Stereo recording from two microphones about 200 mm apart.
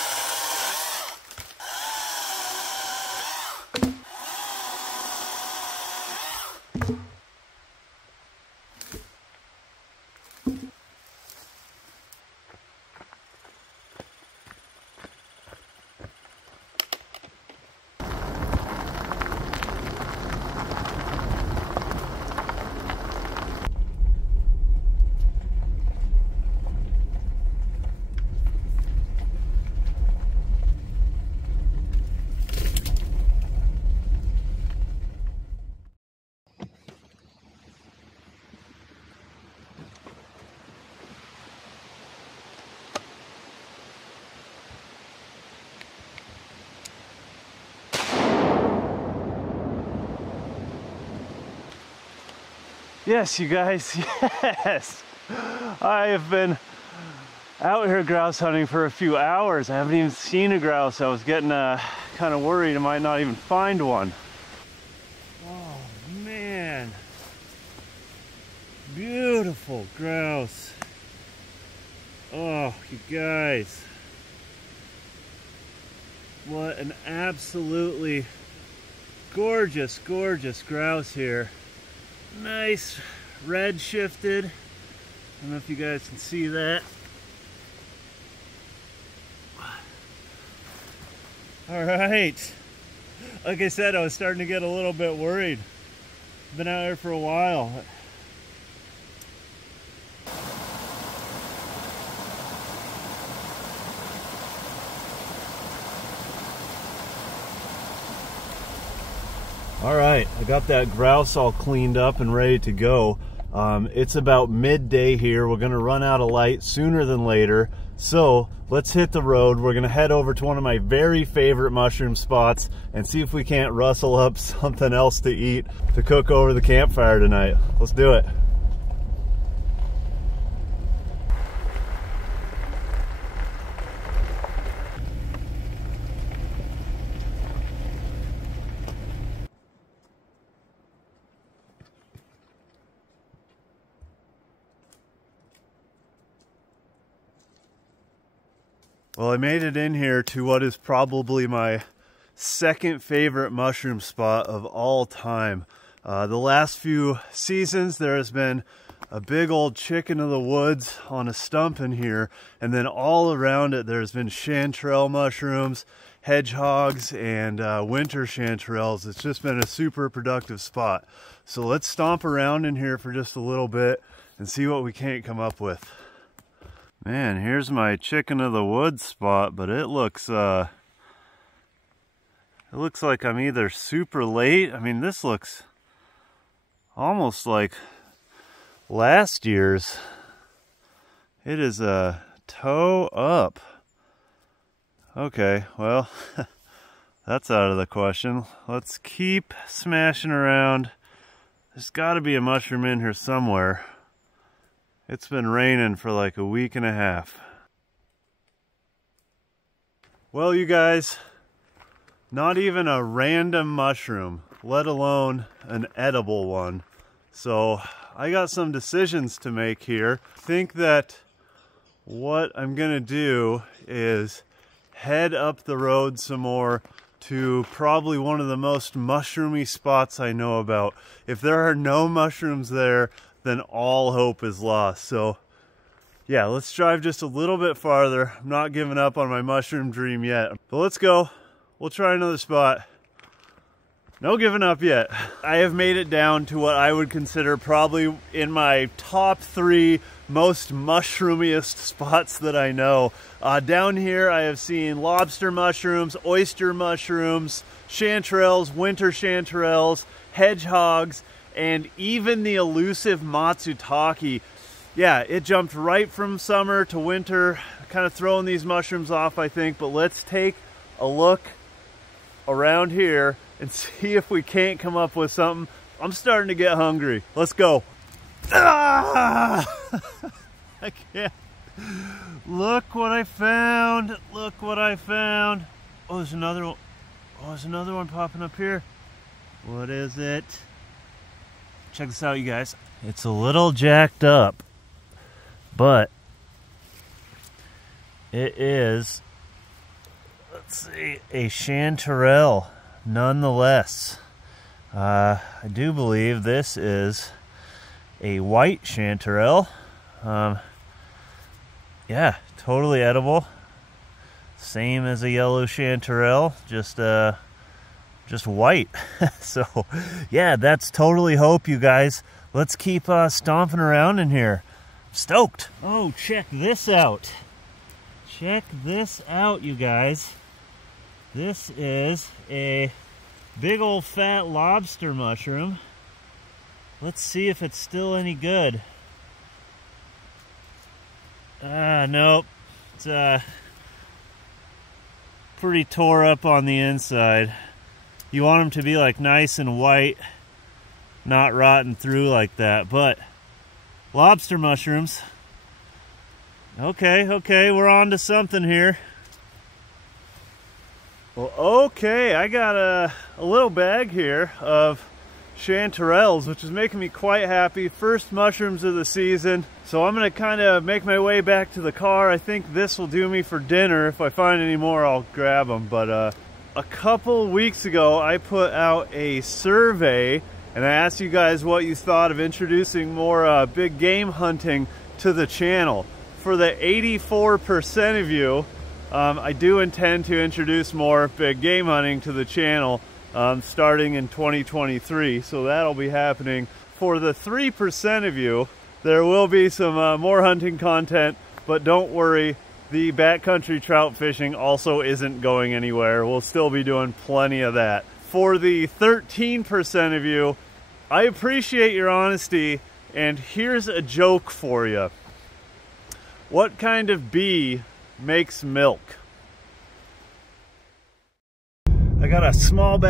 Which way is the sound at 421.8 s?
5° left (ahead or behind).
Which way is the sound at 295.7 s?
5° left (ahead or behind).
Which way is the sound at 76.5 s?
Centre (ahead or behind).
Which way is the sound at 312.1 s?
Centre (ahead or behind).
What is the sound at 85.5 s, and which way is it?
Speech, centre (ahead or behind).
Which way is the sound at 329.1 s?
30° left (ahead or behind).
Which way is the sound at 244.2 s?
Centre (ahead or behind).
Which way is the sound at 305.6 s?
Centre (ahead or behind).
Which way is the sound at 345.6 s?
35° left (ahead or behind).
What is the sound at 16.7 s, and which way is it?
Computer keyboard, 25° right (ahead or behind).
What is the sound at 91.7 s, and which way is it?
Speech, 5° left (ahead or behind).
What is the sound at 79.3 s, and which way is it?
Speech, 5° left (ahead or behind).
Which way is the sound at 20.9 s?
10° right (ahead or behind).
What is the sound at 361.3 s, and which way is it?
Speech, 5° left (ahead or behind).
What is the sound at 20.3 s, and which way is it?
Rain, 20° right (ahead or behind).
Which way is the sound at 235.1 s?
Centre (ahead or behind).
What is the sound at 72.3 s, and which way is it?
Speech, centre (ahead or behind).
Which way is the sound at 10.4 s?
5° right (ahead or behind).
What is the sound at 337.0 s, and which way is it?
Speech, 35° left (ahead or behind).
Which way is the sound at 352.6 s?
40° left (ahead or behind).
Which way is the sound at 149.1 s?
5° left (ahead or behind).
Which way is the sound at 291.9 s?
Centre (ahead or behind).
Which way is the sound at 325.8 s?
50° left (ahead or behind).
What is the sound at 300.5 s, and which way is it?
Speech, 5° left (ahead or behind).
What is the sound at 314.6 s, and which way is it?
Speech, centre (ahead or behind).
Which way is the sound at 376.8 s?
5° left (ahead or behind).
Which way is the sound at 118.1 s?
5° left (ahead or behind).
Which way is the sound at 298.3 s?
5° left (ahead or behind).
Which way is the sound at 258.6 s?
5° left (ahead or behind).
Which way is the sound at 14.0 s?
5° left (ahead or behind).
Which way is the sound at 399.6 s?
5° left (ahead or behind).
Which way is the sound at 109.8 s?
10° left (ahead or behind).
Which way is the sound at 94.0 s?
5° left (ahead or behind).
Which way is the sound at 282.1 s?
5° right (ahead or behind).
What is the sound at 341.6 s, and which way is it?
Speech, 40° left (ahead or behind).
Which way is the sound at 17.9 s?
15° right (ahead or behind).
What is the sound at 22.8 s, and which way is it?
Rain, 15° right (ahead or behind).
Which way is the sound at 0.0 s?
Centre (ahead or behind).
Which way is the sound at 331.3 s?
30° left (ahead or behind).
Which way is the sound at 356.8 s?
40° left (ahead or behind).